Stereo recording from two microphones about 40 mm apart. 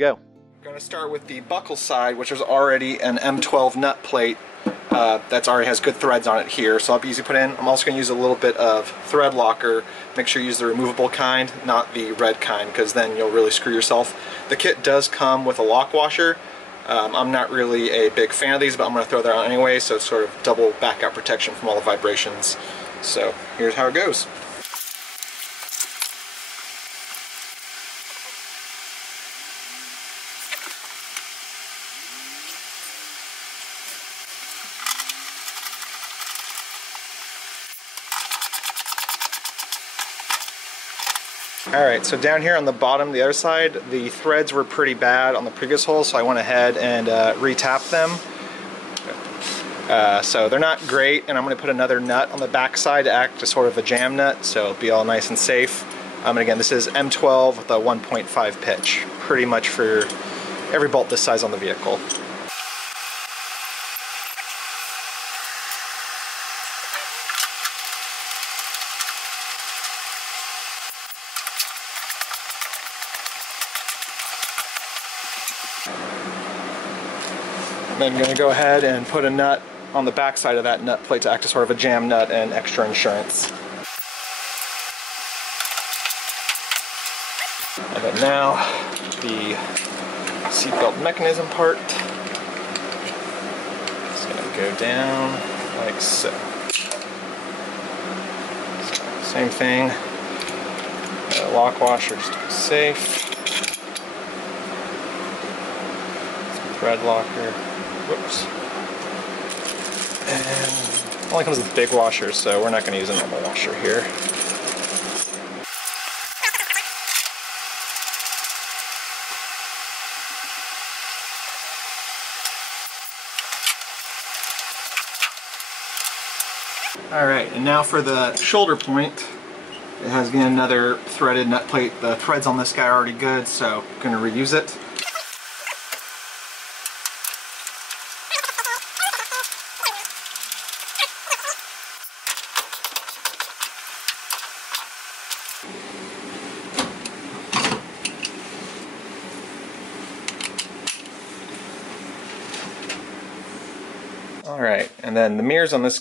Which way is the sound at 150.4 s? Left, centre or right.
Centre.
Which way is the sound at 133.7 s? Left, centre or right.
Centre.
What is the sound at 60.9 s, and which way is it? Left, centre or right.
Speech, centre.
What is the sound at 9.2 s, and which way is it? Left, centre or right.
Speech, centre.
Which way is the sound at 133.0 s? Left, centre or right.
Left.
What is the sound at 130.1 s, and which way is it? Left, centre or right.
Speech, left.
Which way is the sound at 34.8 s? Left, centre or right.
Centre.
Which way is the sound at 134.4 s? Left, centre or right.
Left.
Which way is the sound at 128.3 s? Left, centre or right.
Left.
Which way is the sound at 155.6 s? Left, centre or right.
Left.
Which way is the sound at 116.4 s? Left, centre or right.
Centre.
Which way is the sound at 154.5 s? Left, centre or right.
Centre.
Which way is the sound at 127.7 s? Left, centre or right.
Left.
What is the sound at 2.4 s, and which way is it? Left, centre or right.
Speech, centre.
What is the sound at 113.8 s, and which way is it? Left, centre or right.
Speech, right.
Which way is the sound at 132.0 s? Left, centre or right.
Left.